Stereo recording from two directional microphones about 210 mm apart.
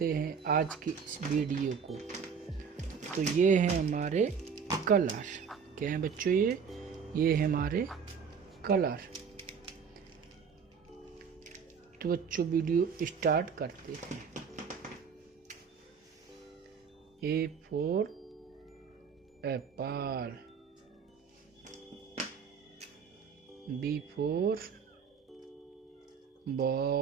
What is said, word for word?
हैं आज की इस वीडियो को। तो ये हैं हमारे कलर, क्या है बच्चों, ये ये है हमारे कलर। तो बच्चों वीडियो स्टार्ट करते हैं। A for Apple, B for ball,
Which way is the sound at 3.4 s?
35° right (ahead or behind).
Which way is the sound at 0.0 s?
45° right (ahead or behind).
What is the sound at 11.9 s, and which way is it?
Speech, 45° right (ahead or behind).